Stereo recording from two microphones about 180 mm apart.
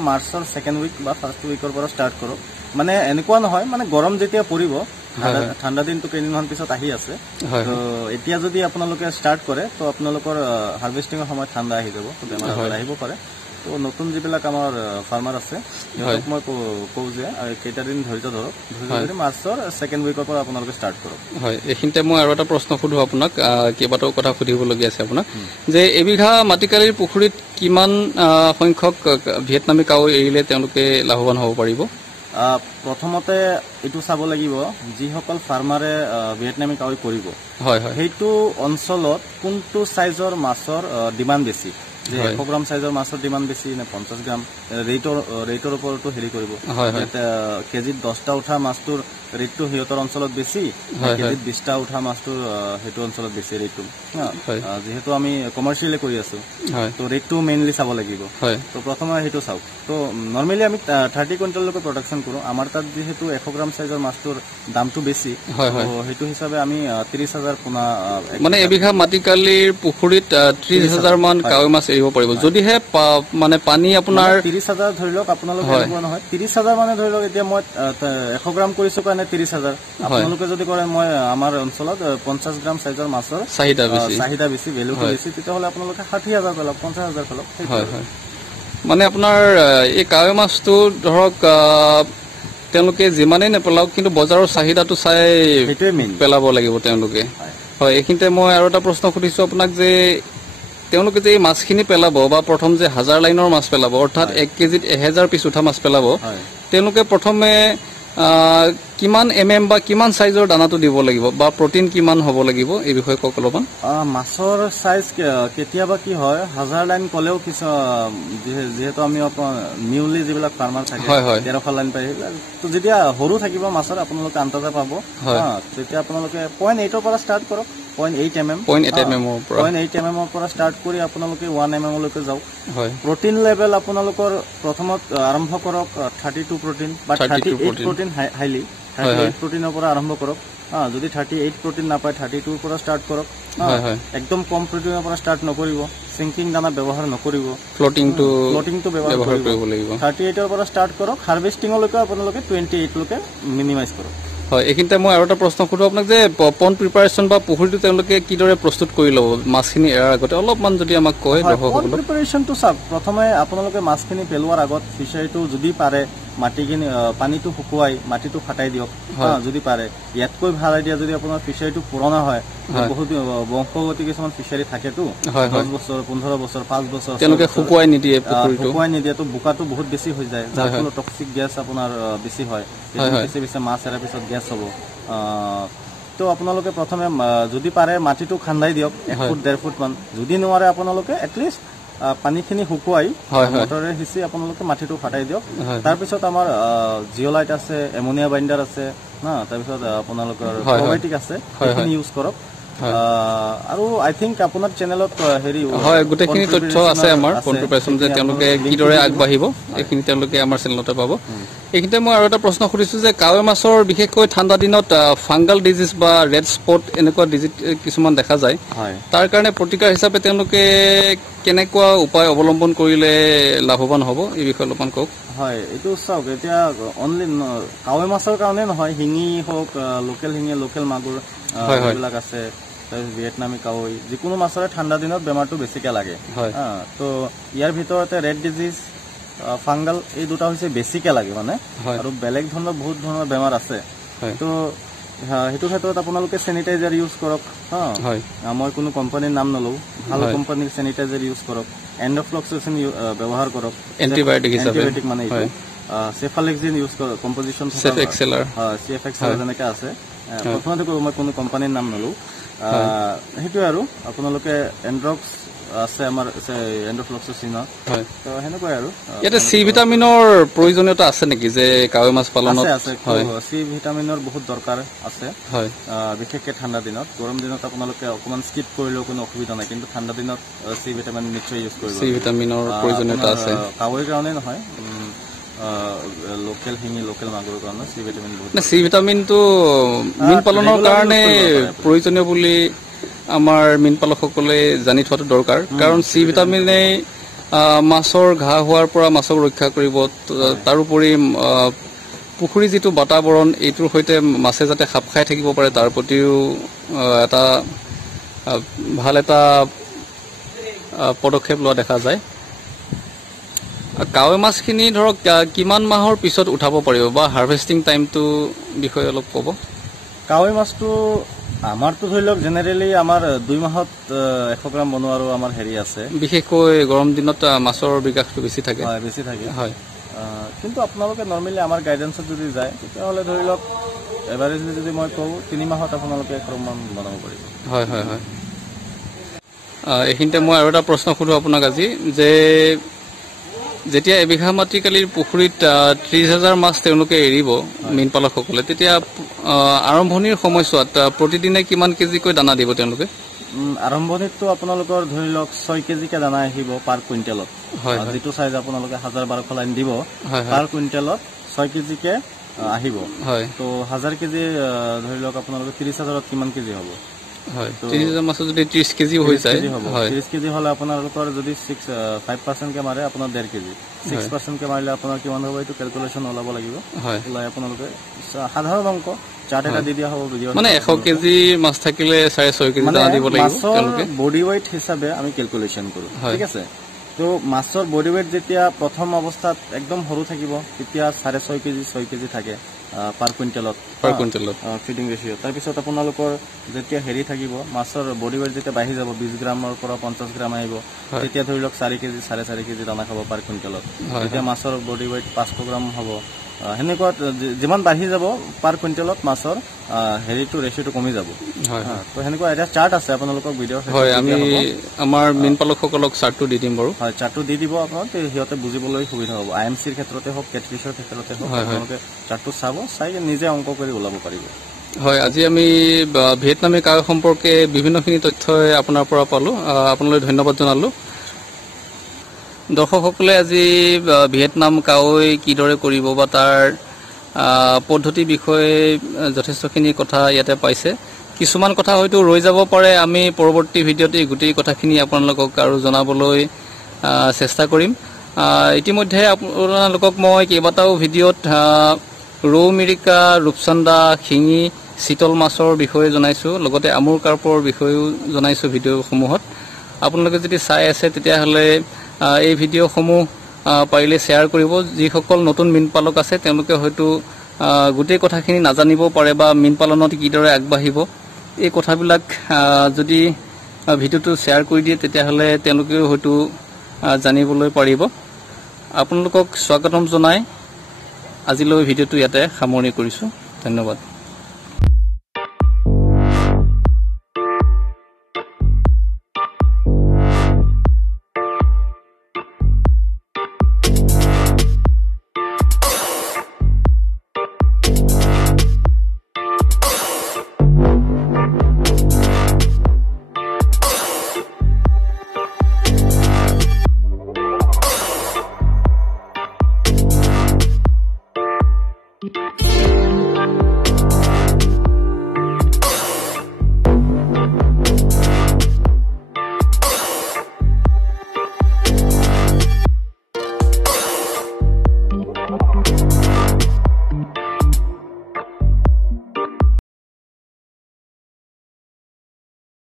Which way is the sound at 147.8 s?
5° left (ahead or behind).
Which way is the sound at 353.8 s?
10° right (ahead or behind).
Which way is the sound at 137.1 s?
Centre (ahead or behind).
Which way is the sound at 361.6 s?
20° right (ahead or behind).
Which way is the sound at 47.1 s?
10° right (ahead or behind).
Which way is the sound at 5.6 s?
10° right (ahead or behind).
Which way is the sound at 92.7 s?
5° left (ahead or behind).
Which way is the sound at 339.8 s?
Centre (ahead or behind).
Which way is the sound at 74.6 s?
15° right (ahead or behind).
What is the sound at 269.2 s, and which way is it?
Speech, centre (ahead or behind).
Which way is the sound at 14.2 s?
15° right (ahead or behind).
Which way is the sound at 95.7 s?
20° right (ahead or behind).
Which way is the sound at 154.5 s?
5° left (ahead or behind).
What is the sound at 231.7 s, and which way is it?
Speech, 5° right (ahead or behind).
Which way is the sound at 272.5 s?
10° right (ahead or behind).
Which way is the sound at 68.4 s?
Centre (ahead or behind).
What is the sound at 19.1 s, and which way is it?
Speech, 10° right (ahead or behind).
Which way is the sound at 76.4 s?
15° right (ahead or behind).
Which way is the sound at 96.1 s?
10° left (ahead or behind).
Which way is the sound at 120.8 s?
Centre (ahead or behind).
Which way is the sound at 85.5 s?
15° right (ahead or behind).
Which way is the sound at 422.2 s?
15° right (ahead or behind).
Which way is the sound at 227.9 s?
5° right (ahead or behind).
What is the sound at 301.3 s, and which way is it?
Speech, 5° left (ahead or behind).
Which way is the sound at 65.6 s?
Centre (ahead or behind).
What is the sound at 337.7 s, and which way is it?
Speech, centre (ahead or behind).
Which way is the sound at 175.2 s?
5° left (ahead or behind).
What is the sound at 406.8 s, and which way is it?
Speech, 10° right (ahead or behind).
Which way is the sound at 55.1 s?
15° right (ahead or behind).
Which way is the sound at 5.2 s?
Centre (ahead or behind).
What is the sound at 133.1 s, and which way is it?
Speech, 10° right (ahead or behind).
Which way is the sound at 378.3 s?
10° right (ahead or behind).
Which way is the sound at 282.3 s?
5° left (ahead or behind).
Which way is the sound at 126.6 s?
10° right (ahead or behind).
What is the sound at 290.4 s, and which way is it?
Speech, 5° left (ahead or behind).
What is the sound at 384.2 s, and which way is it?
Speech, 15° right (ahead or behind).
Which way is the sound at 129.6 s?
10° right (ahead or behind).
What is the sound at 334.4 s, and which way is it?
Speech, 5° right (ahead or behind).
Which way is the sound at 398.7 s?
15° right (ahead or behind).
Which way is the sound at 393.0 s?
10° right (ahead or behind).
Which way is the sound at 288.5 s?
5° left (ahead or behind).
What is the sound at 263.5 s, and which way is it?
Speech, 10° right (ahead or behind).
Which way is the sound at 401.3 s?
15° right (ahead or behind).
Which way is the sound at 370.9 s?
10° right (ahead or behind).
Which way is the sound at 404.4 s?
15° right (ahead or behind).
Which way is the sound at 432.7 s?
Centre (ahead or behind).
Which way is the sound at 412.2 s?
10° right (ahead or behind).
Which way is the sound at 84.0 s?
15° right (ahead or behind).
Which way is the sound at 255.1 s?
Centre (ahead or behind).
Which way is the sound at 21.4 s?
Centre (ahead or behind).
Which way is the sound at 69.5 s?
Centre (ahead or behind).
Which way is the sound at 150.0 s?
10° right (ahead or behind).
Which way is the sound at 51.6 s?
20° right (ahead or behind).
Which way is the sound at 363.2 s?
Centre (ahead or behind).